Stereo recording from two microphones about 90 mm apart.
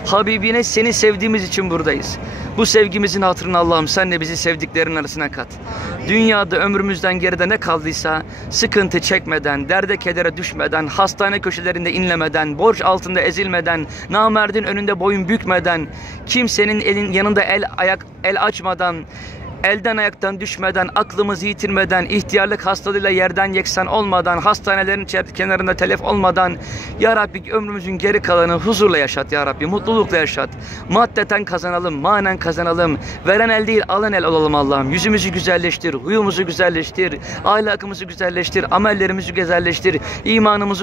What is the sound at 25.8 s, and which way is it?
Speech, 40° left (ahead or behind).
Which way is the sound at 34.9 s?
45° left (ahead or behind).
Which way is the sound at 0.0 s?
40° left (ahead or behind).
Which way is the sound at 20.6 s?
35° left (ahead or behind).